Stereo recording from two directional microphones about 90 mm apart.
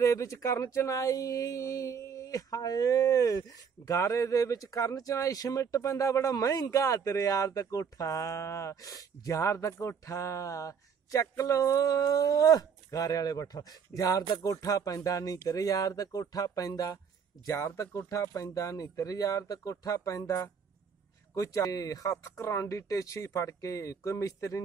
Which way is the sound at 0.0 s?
35° left (ahead or behind).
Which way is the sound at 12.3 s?
40° left (ahead or behind).